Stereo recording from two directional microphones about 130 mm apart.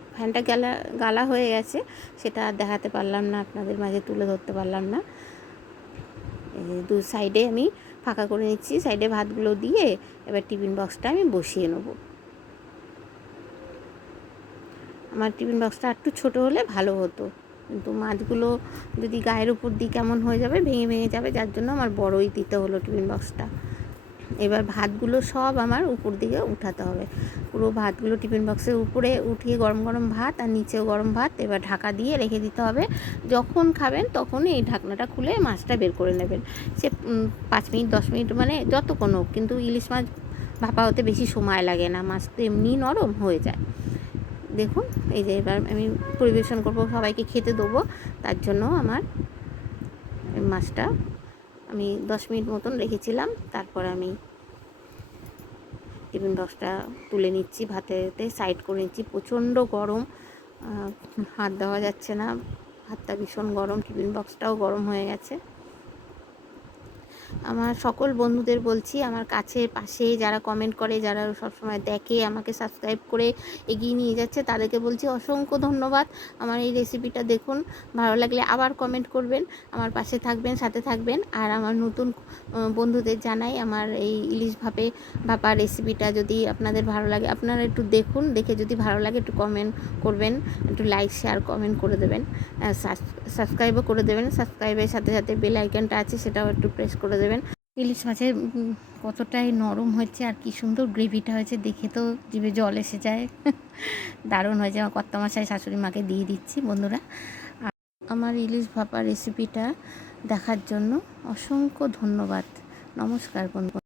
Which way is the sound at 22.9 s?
15° left (ahead or behind).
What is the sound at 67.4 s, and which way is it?
Speech, 20° left (ahead or behind).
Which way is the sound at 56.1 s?
15° left (ahead or behind).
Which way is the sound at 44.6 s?
15° left (ahead or behind).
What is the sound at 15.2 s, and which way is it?
A woman's voice, 15° left (ahead or behind).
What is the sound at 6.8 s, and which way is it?
A woman's voice, 20° left (ahead or behind).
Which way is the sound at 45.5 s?
15° left (ahead or behind).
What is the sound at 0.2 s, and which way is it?
A woman's voice, 20° left (ahead or behind).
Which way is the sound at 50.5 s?
15° left (ahead or behind).